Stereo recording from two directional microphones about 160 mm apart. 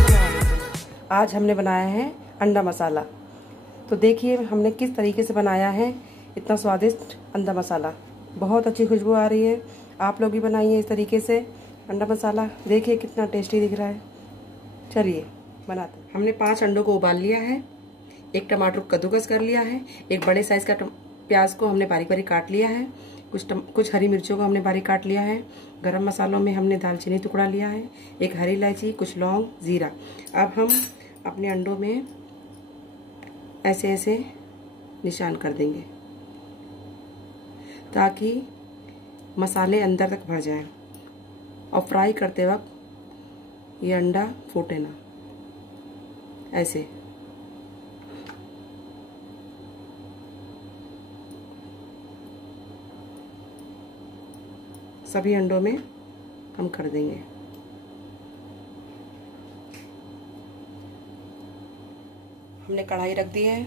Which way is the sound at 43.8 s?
90° left.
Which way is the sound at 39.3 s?
90° left.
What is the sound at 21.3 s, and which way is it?
Speech, 90° left.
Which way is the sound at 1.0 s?
10° left (ahead or behind).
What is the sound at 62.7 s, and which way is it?
A woman's voice, 65° right (ahead or behind).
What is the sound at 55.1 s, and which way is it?
Speech, 90° left.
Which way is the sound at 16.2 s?
90° left.